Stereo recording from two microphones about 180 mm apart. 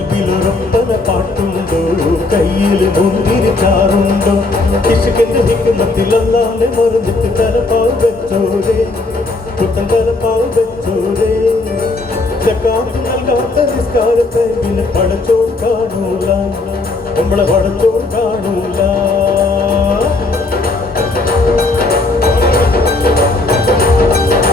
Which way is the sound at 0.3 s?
55° left (ahead or behind).